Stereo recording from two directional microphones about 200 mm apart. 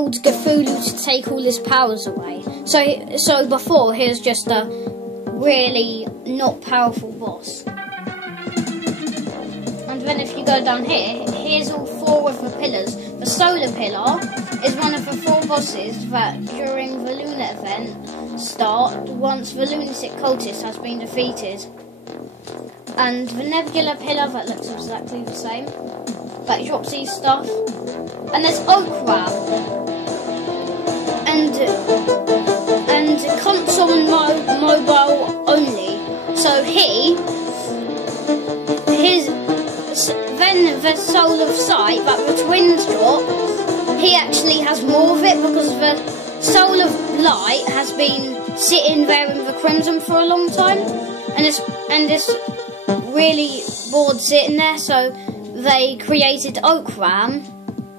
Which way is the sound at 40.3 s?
35° right (ahead or behind).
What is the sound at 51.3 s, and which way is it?
Speech, 35° right (ahead or behind).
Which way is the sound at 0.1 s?
25° right (ahead or behind).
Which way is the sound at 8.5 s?
35° left (ahead or behind).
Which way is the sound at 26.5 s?
35° right (ahead or behind).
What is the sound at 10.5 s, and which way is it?
Speech, 35° right (ahead or behind).